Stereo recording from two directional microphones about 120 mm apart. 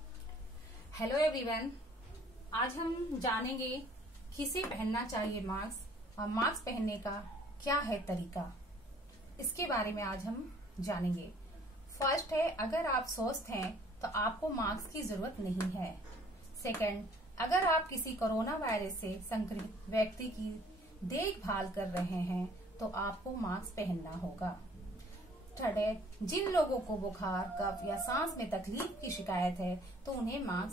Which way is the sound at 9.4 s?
25° left (ahead or behind).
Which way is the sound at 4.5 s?
25° left (ahead or behind).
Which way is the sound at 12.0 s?
25° left (ahead or behind).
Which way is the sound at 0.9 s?
25° left (ahead or behind).